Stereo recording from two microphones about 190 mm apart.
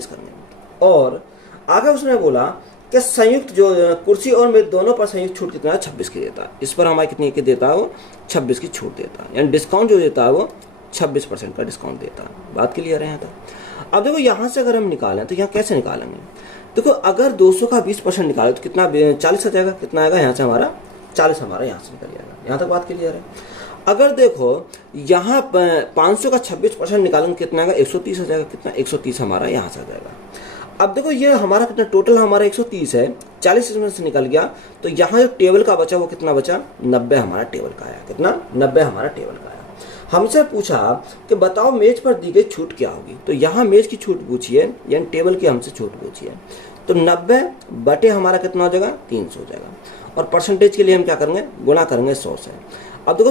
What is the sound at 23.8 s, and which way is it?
Speech, 55° left (ahead or behind).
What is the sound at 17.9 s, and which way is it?
Speech, 45° left (ahead or behind).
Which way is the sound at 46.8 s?
50° left (ahead or behind).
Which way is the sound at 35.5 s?
55° left (ahead or behind).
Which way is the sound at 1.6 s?
65° left (ahead or behind).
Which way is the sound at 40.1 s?
60° left (ahead or behind).